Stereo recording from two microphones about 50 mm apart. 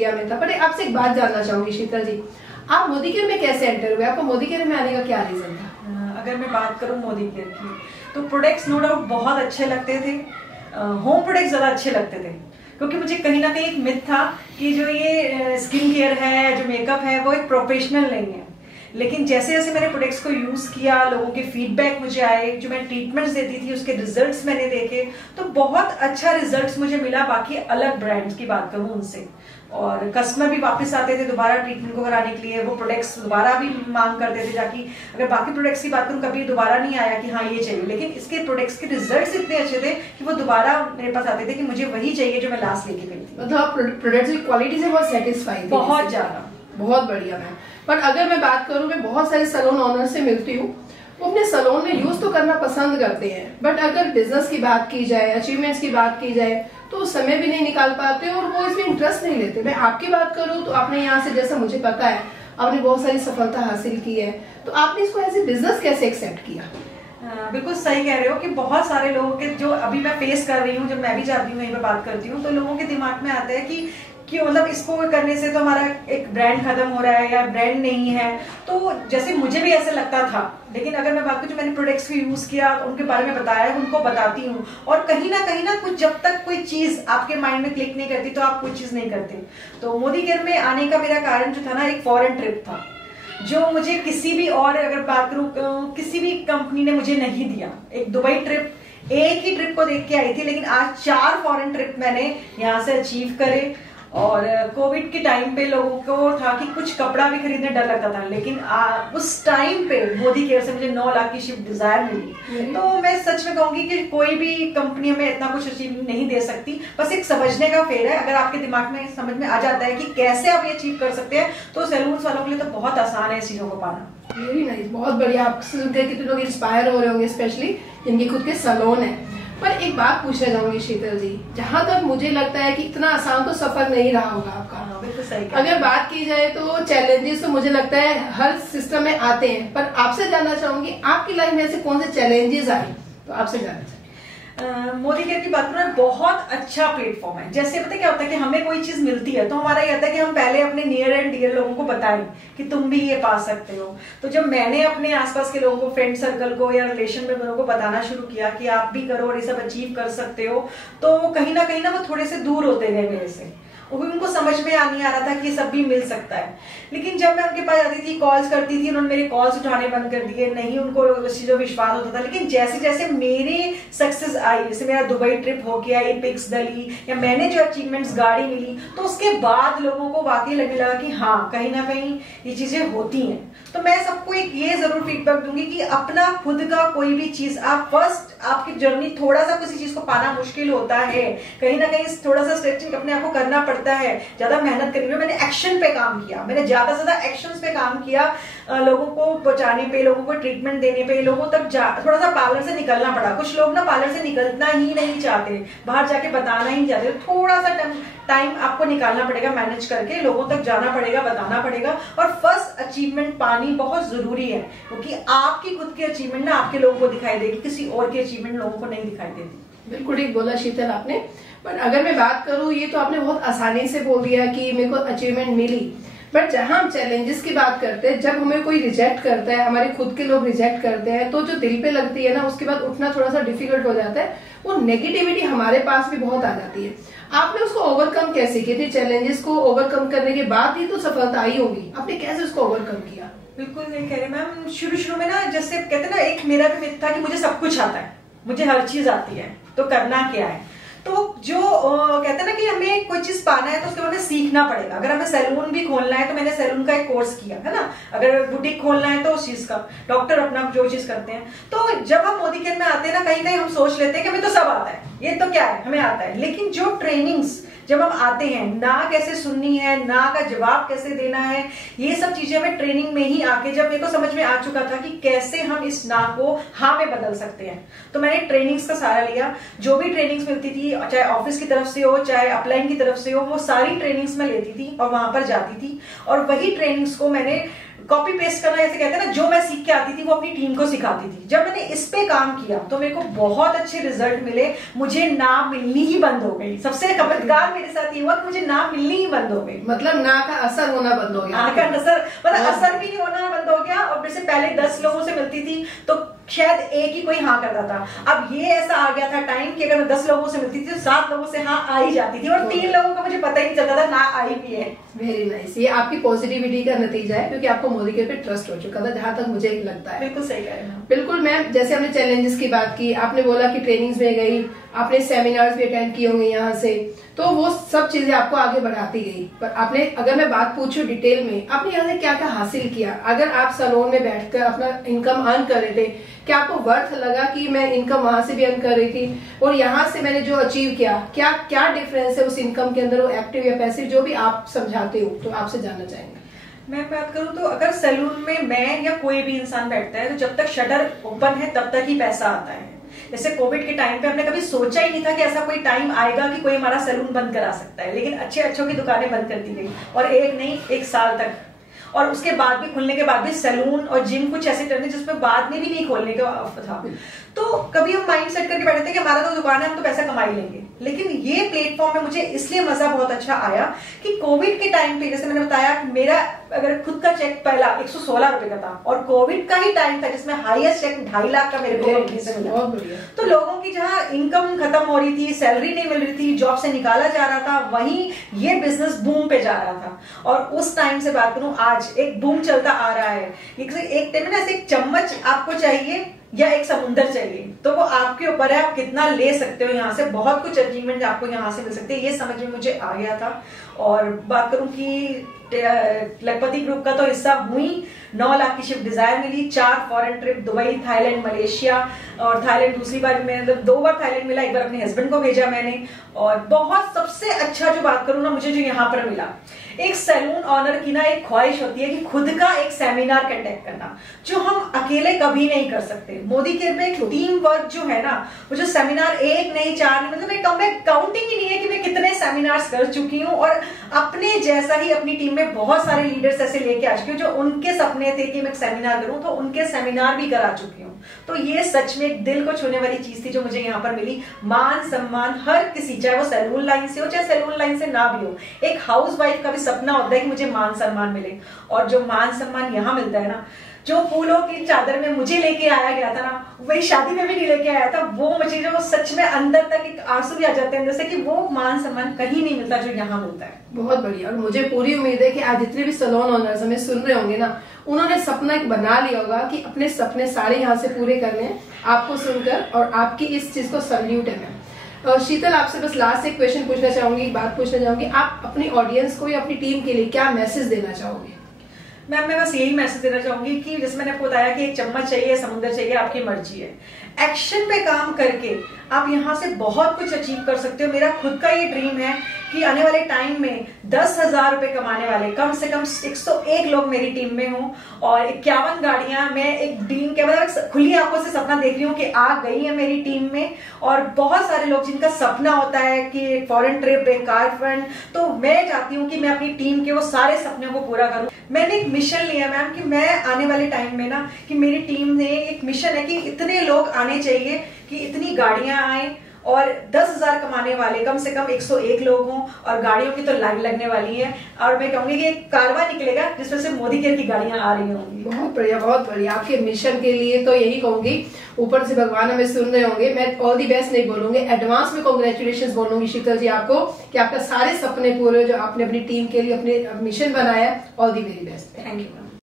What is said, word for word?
में था। पर आपसे एक बात जानना चाहूंगी शीतल जी, आप मोदी केयर में कैसे एंटर हुए? आपको मोदी केयर में आने का क्या रीजन था? अगर मैं बात करूं मोदी केयर की, तो प्रोडक्ट्स नो डाउट बहुत अच्छे लगते थे, होम प्रोडक्ट्स ज्यादा अच्छे लगते थे, क्योंकि मुझे कहीं ना कहीं एक मिथ था कि जो ये स्किन केयर है, जो मेकअप है, वो एक प्रोफेशनल नहीं है। लेकिन जैसे जैसे मैंने प्रोडक्ट्स को यूज किया, लोगों के फीडबैक मुझे आए, जो मैं ट्रीटमेंट्स देती थी उसके रिजल्ट्स मैंने देखे, तो बहुत अच्छा रिजल्ट्स मुझे मिला बाकी अलग ब्रांड्स की बात करूं उनसे। और कस्टमर भी वापस आते थे दोबारा ट्रीटमेंट को कराने के लिए, वो प्रोडक्ट्स दोबारा भी मांग करते थे। जाकि अगर बाकी प्रोडक्ट्स की बात करूं, कभी दोबारा नहीं आया कि हाँ ये चाहिए, लेकिन इसके प्रोडक्ट्स के रिजल्ट्स इतने अच्छे थे कि वो दोबारा मेरे पास आते थे कि मुझे वही चाहिए जो मैं लास्ट लेके गई थी। मतलब आप प्रोडक्ट्स की क्वालिटी से बहुत सेटिस्फाइड? बहुत ज्यादा, बहुत बढ़िया मैम। पर अगर मैं बात करूं, मैं बहुत सारे सैलून ऑनर से मिलती हूँ, वो अपने सैलून में यूज तो करना पसंद करते हैं, बट अगर बिजनेस की बात की जाए, अचीवमेंट्स की बात की जाए, तो समय भी नहीं निकाल पाते और वो इसमें इंटरेस्ट नहीं लेते। मैं आपकी बात करूं तो आपने यहाँ से, जैसा मुझे पता है, आपने बहुत सारी सफलता हासिल की है, तो आपने इसको एज ए बिजनेस कैसे एक्सेप्ट किया? बिल्कुल सही कह रहे हो कि बहुत सारे लोगों के, जो अभी मैं फेस कर रही हूँ, जब मैं भी जाती हूँ यहीं पर बात करती हूँ, तो लोगों के दिमाग में आता है कि कि मतलब इसको करने से तो हमारा एक ब्रांड खत्म हो रहा है या ब्रांड नहीं है। तो जैसे मुझे भी ऐसा लगता था, लेकिन अगर मैं बात करूं, जो मैंने प्रोडक्ट्स को यूज किया, उनके बारे में बताया, उनको बताती हूँ। और कहीं ना कहीं ना कुछ, जब तक कोई चीज आपके माइंड में क्लिक नहीं करती तो आप कोई चीज नहीं करते। तो मोदी केयर में आने का मेरा कारण जो था ना, एक फॉरेन ट्रिप था, जो मुझे किसी भी, और अगर बात करूं, किसी भी कंपनी ने मुझे नहीं दिया। एक दुबई ट्रिप, एक ही ट्रिप को देख के आई थी, लेकिन आज चार फॉरेन ट्रिप मैंने यहाँ से अचीव करे। और कोविड के टाइम पे लोगों को था कि कुछ कपड़ा भी खरीदने डर लगता था, लेकिन आ, उस टाइम पे मोदी केयर से मुझे नौ लाख की शिफ्ट डिजायर मिली। तो मैं सच में कहूंगी कि कोई भी कंपनी हमें इतना कुछ अचीव नहीं दे सकती, बस एक समझने का फेर है। अगर आपके दिमाग में समझ में आ जाता है कि कैसे आप ये अचीव कर सकते हैं, तो सैलून्स वालों के लिए तो बहुत आसान है इस चीजों को पाना। वेरी नाइस, बहुत बढ़िया। आपसे सुनकर कितने लोग इंस्पायर हो रहे होंगे, स्पेशली जिनके खुद के सैलून है। पर एक बात पूछना चाहूंगी शीतल जी, जहां तक मुझे लगता है कि इतना आसान तो सफर नहीं रहा होगा आपका। बिल्कुल सही। अगर बात की जाए तो चैलेंजेस तो मुझे लगता है हर सिस्टम में आते हैं, पर आपसे जानना चाहूंगी आपकी लाइफ में ऐसे कौन से चैलेंजेस आए, तो आपसे जानना चाहूंगी। मोदी केयर की बात करें, बहुत अच्छा प्लेटफॉर्म है। जैसे पता क्या होता है कि हमें कोई चीज मिलती है तो हमारा ये होता है कि हम पहले अपने नियर एंड डियर लोगों को बताएं कि तुम भी ये पा सकते हो। तो जब मैंने अपने आसपास के लोगों को, फ्रेंड सर्कल को या रिलेशन में लोगों को बताना शुरू किया कि आप भी करो और ये सब अचीव कर सकते हो, तो कहीं ना कहीं ना वो थोड़े से दूर होते गए मेरे से। उनको समझ में नहीं आ रहा था कि ये सब भी मिल सकता है। लेकिन जब मैं उनके पास जाती थी, कॉल्स करती थी, उन्होंने मेरे कॉल्स उठाने बंद कर दिए, नहीं उनको उस चीजों पर विश्वास होता था। लेकिन जैसे जैसे मेरी सक्सेस आई, जैसे मेरा दुबई ट्रिप हो गया, एपिक्स दिल्ली, या मैंने जो अचीवमेंट्स गाड़ी मिली, तो उसके बाद लोगों को वाकई लगने लगा कि हाँ कहीं ना कहीं ये चीजें होती हैं। तो मैं सबको एक ये जरूर फीडबैक दूंगी कि अपना खुद का कोई भी चीज आप फर्स्ट, आपकी जर्नी थोड़ा सा किसी चीज को पाना मुश्किल होता है, कहीं ना कहीं थोड़ा सा स्ट्रेचिंग अपने आप को करना पड़ता है, ज्यादा मेहनत करनी है। मैंने एक्शन पे काम किया, मैंने ज्यादा से ज्यादा एक्शंस पे काम किया, लोगों को बचाने पे, लोगों को ट्रीटमेंट देने पे, लोगों तक थोड़ा सा पार्लर से निकलना पड़ा। कुछ लोग ना पार्लर से निकलना ही नहीं चाहते, बाहर जाके बताना ही चाहते। थोड़ा सा टाइम आपको निकालना पड़ेगा, मैनेज करके लोगों तक जाना पड़ेगा, बताना पड़ेगा। और फर्स्ट अचीवमेंट पानी बहुत जरूरी है, क्योंकि आपकी खुद की अचीवमेंट ना आपके लोगों को दिखाई देगी, किसी और की अचीवमेंट लोगों को नहीं दिखाई देती। बिल्कुल ठीक बोला शीतल आपने। पर अगर मैं बात करूं, ये तो आपने बहुत आसानी से बोल दिया कि मेरे को अचीवमेंट मिली, बट जहां हम चैलेंजेस की बात करते हैं, जब हमें कोई रिजेक्ट करता है, हमारे खुद के लोग रिजेक्ट करते हैं, तो जो दिल पे लगती है ना, उसके बाद उठना थोड़ा सा डिफिकल्ट हो जाता है। वो नेगेटिविटी हमारे पास भी बहुत आ जाती है। आपने उसको ओवरकम कैसे किए थे? चैलेंजेस को ओवरकम करने के बाद ही तो सफलता आई होगी, आपने कैसे उसको ओवरकम किया? बिल्कुल नहीं कह रहे मैम, शुरू शुरू में ना, जैसे कहते ना, एक मेरा भी मिथ था कि मुझे सब कुछ आता है, मुझे हर चीज आती है, तो करना क्या है। तो जो कहते हैं ना कि हमें कोई चीज पाना है तो उसके बाद में सीखना पड़ेगा। अगर हमें सैलून भी खोलना है तो मैंने सैलून का एक कोर्स किया है ना, अगर बुटीक खोलना है तो उस चीज का, डॉक्टर अपना जो चीज करते हैं। तो जब हम मोदी केयर में आते हैं ना, कहीं कहीं हम सोच लेते हैं कि हमें तो सब आता है, ये तो क्या है, हमें आता है। लेकिन जो ट्रेनिंग्स जब हम आते हैं, ना कैसे सुननी है, ना का जवाब कैसे देना है, ये सब चीजें हमें ट्रेनिंग में ही आके, जब मेरे को समझ में आ चुका था कि कैसे हम इस ना को हाँ में बदल सकते हैं। तो मैंने ट्रेनिंग्स का सहारा लिया। जो भी ट्रेनिंग्स मिलती थी, चाहे ऑफिस की तरफ से हो चाहे अपलाइन की तरफ से हो, वो सारी ट्रेनिंग्स मैं लेती थी और वहां पर जाती थी और वही ट्रेनिंग्स को मैंने कॉपी पेस्ट करना, जैसे कहते हैं ना, जो मैं सीख के आती थी वो अपनी टीम को सिखाती थी। जब मैंने इस पे काम किया तो मेरे को बहुत अच्छे रिजल्ट मिले। मुझे ना मिलनी ही बंद हो गई। सबसे खपतगार मेरे साथ ये हुआ कि मुझे ना मिलनी ही बंद हो गई। मतलब ना का असर होना बंद हो गया। ना का असर मतलब असर भी होना बंद हो गया। और जैसे पहले दस लोगों से मिलती थी तो शायद एक ही कोई हाँ करता था। अब ये ऐसा आ गया था टाइम कि अगर मैं दस लोगों से मिलती थी तो सात लोगों से हाँ आ ही जाती थी और तीन लोगों का मुझे पता ही नहीं चलता था ना आई भी है। Very nice. ये आपकी पॉजिटिविटी का नतीजा है क्योंकि आपको मोदी के पे ट्रस्ट हो चुका था, जहां तक मुझे लगता है। बिल्कुल सही कह रहे हैं। बिल्कुल मैम, जैसे हमने चैलेंजेस की बात की, आपने बोला कि ट्रेनिंग्स में गई, आपने सेमिनार्स भी अटेंड किए होंगे यहाँ से, तो वो सब चीजें आपको आगे बढ़ाती गई। पर आपने, अगर मैं बात पूछूं डिटेल में, आपने यहाँ से क्या क्या हासिल किया? अगर आप सैलून में बैठकर अपना इनकम अर्न कर रहे थे, क्या आपको वर्थ लगा कि मैं इनकम वहां से भी अर्न कर रही थी और यहाँ से मैंने जो अचीव किया, क्या क्या डिफरेंस है उस इनकम के अंदर, वो एक्टिव या पैसिव, जो भी आप समझाते हो, तो आपसे जानना चाहेंगे। मैं बात करूं तो अगर सैलून में मैं या कोई भी इंसान बैठता है तो जब तक शटर ओपन है तब तक ही पैसा आता है। जैसे कोविड के टाइम पे हमने कभी सोचा ही नहीं था कि ऐसा कोई टाइम आएगा कि कोई हमारा सैलून बंद करा सकता है, लेकिन अच्छे अच्छों की दुकानें बंद कर दी गई और एक नहीं एक साल तक। और उसके बाद भी, खुलने के बाद भी सैलून और जिम कुछ ऐसे टर्न जिसमें बाद में भी नहीं खोलने का था। तो कभी हम माइंड सेट करके बैठे थे कि हमारा तो दुकान है, हम तो पैसा कमा ही लेंगे। लेकिन ये प्लेटफॉर्म में मुझे इसलिए मजा बहुत अच्छा आया कि कोविड के टाइम पे, जैसे मैंने बताया, मेरा अगर खुद का चेक पहला एक सौ सोलह रुपए का था और कोविड का ही टाइम था जिसमें हाईएस्ट चेक ढाई लाख का मेरे को कंपनी से मिला। तो लोगों की जहां इनकम खत्म हो रही थी, सैलरी नहीं मिल रही थी, जॉब से निकाला जा रहा था, वहीं ये बिजनेस बूम पे जा रहा था। और उस टाइम से बात करूं, आज एक बूम चलता आ रहा है। एक टाइम में ना ऐसे एक चम्मच आपको चाहिए या एक समुंदर चाहिए, तो वो आपके ऊपर है, आप कितना ले सकते हो। यहाँ से बहुत कुछ अचीवमेंट आपको यहाँ से मिल सकते हैं, ये समझ में मुझे आ गया था। और बात करूं कि लखपति ग्रुप का तो हिस्सा हुई, नौ लाख की शिफ्ट डिजायर मिली, चार foreign trip, Dubai, Thailand, Malaysia. और थाईलैंड दूसरी बार मैं, मतलब दो बार थाईलैंड मिला, एक बार अपने हस्बैंड को भेजा मैंने। और बहुत सबसे अच्छा जो बात करूं ना, मुझे जो यहाँ पर मिला, एक सैलून ऑनर की ना एक ख्वाहिश होती है कि खुद का एक सेमिनार कंडक्ट करना, जो हम अकेले कभी नहीं कर सकते। मोदी केयर में एक टीम वर्क जो है ना, वो जो सेमिनार एक नहीं चार नहीं, मतलब एक मैं काउंटिंग ही नहीं है कि मैं कितने सेमिनार्स कर चुकी हूँ। और अपने जैसा ही अपनी टीम में बहुत सारे लीडर्स ऐसे लेके आ चुकी हूँ जो उनके सपने थे कि मैं सेमिनार करूं, तो उनके सेमिनार भी करा चुकी हूँ। तो ये सच में दिल को छूने वाली चीज थी जो मुझे यहाँ पर मिली। मान सम्मान हर किसी, चाहे वो सैलून लाइन से हो चाहे सैलून लाइन से ना भी हो, एक हाउस वाइफ का भी सपना होता है कि मुझे मान सम्मान मिले। और जो मान सम्मान यहाँ मिलता है ना, जो फूलों की चादर में मुझे लेके आया गया था ना, वही शादी में भी नहीं लेके आया था, वो मुझे जो सच में अंदर तक एक आंसू भी आ जाते हैं अंदर से कि वो मान सम्मान कहीं नहीं मिलता जो यहाँ मिलता है। बहुत बढ़िया। और मुझे पूरी उम्मीद है कि आज जितने भी सैलून ओनर्स हमें सुन रहे होंगे ना, उन्होंने सपना एक बना लिया होगा कि अपने सपने सारे यहाँ से पूरे करने हैं आपको सुनकर, और आपकी इस चीज को सल्यूट है। और शीतल, आपसे बस लास्ट एक क्वेश्चन पूछना चाहूंगी, बात पूछना चाहूंगी, आप अपनी ऑडियंस को या अपनी टीम के लिए क्या मैसेज देना चाहोगे? मैम मैं बस यही मैसेज देना चाहूंगी कि जैसे मैंने आपको बताया कि एक चम्मच चाहिए, समुद्र चाहिए, आपकी मर्जी है। एक्शन पे काम करके आप यहाँ से बहुत कुछ अचीव कर सकते हो। मेरा खुद का ये ड्रीम है कि आने वाले टाइम में दस हजार रुपए कमाने वाले कम से कम एक सौ एक लोग मेरी टीम में हों और इक्यावन गाड़ियां, मैं एक ड्रीम के मतलब खुली आंखों से सपना देख रही हूँ कि आ गई है मेरी टीम में। और बहुत सारे लोग जिनका सपना होता है कि फॉरेन ट्रिप, एक कार फंड, तो मैं चाहती हूँ कि मैं अपनी टीम के वो सारे सपनों को पूरा करूँ। मैंने एक मिशन लिया मैम कि मैं आने वाले टाइम में ना, कि मेरी टीम ने एक मिशन है कि इतने लोग आने चाहिए कि इतनी गाड़ियां आए और दस हजार कमाने वाले कम से कम एक सौ एक लोग हों, और गाड़ियों की तो लाइन लगने वाली है। और मैं कहूंगी कि एक कारवां निकलेगा जिसमें से मोदी केयर की गाड़ियां आ रही होंगी। बहुत बढ़िया, बहुत बढ़िया। आपके मिशन के लिए तो यही कहूंगी, ऊपर से भगवान हमें सुन रहे होंगे। मैं ऑल दी बेस्ट नहीं बोलूंगी, एडवांस में कांग्रेचुलेशंस बोलूंगी शीतल जी आपको कि आपका सारे सपने पूरे जो आपने अपनी टीम के लिए अपने मिशन बनाया, all the very best. Thank you.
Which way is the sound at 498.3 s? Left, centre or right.
Centre.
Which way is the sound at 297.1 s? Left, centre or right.
Centre.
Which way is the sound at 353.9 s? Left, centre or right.
Centre.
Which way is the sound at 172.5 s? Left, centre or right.
Centre.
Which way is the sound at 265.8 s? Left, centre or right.
Centre.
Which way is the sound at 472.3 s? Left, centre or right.
Right.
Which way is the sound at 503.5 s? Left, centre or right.
Centre.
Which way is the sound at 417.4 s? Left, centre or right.
Centre.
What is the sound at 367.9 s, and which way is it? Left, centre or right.
A woman's voice, centre.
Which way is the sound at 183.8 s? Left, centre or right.
Right.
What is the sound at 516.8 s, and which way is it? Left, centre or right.
A woman's voice, centre.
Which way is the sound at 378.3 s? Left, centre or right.
Centre.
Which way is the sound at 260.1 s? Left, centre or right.
Centre.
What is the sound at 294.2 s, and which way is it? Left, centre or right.
A woman's voice, centre.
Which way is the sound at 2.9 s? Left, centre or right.
Centre.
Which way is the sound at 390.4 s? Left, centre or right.
Centre.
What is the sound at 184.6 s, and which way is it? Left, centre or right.
A woman's voice, centre.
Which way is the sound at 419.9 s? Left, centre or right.
Centre.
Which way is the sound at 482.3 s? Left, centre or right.
Centre.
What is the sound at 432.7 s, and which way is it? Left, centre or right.
A woman's voice, centre.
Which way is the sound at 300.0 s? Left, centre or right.
Right.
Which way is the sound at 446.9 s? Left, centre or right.
Centre.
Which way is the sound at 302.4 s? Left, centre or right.
Centre.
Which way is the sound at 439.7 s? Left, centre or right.
Centre.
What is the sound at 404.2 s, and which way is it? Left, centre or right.
Speech, centre.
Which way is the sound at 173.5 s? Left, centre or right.
Centre.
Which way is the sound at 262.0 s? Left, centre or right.
Centre.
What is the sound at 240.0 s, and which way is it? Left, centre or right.
A woman's voice, centre.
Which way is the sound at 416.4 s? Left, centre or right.
Centre.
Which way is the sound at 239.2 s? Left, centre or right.
Centre.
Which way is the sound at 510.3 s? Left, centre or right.
Centre.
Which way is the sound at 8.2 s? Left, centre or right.
Centre.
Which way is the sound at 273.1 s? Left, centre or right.
Centre.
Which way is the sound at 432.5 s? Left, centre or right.
Centre.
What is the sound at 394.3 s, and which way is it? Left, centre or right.
A woman's voice, centre.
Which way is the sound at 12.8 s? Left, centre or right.
Centre.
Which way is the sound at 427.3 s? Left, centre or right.
Centre.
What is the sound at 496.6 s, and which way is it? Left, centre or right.
A woman's voice, centre.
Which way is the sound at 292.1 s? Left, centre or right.
Centre.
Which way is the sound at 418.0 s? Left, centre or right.
Centre.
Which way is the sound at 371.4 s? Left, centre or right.
Centre.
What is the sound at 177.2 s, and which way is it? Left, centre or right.
A woman's voice, centre.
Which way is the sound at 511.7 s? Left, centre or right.
Centre.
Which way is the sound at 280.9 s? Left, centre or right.
Centre.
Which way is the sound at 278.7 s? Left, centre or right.
Centre.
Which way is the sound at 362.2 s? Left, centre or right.
Centre.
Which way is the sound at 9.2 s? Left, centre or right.
Centre.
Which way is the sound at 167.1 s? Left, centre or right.
Centre.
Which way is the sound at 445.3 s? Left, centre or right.
Centre.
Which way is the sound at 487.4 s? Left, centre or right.
Centre.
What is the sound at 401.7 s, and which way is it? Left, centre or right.
Speech, centre.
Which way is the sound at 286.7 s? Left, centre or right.
Centre.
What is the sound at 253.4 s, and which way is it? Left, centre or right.
A woman's voice, centre.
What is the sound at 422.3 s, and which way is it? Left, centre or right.
Speech, centre.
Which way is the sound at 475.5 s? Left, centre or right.
Centre.